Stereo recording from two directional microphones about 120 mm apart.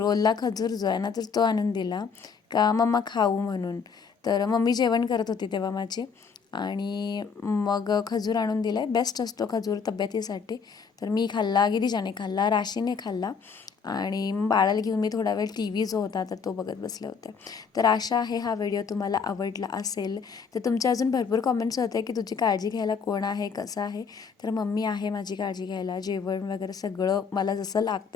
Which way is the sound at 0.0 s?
35° left (ahead or behind).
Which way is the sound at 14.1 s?
35° left (ahead or behind).